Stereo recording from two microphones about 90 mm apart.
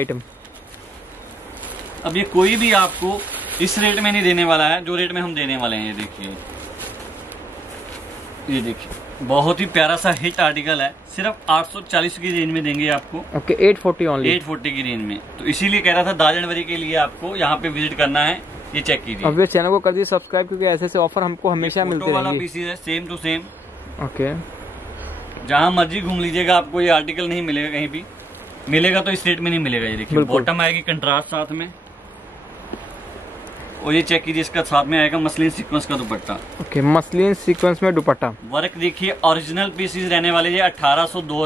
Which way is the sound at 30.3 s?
10° left (ahead or behind).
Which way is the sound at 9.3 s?
15° left (ahead or behind).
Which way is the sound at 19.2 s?
25° left (ahead or behind).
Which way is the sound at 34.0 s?
10° left (ahead or behind).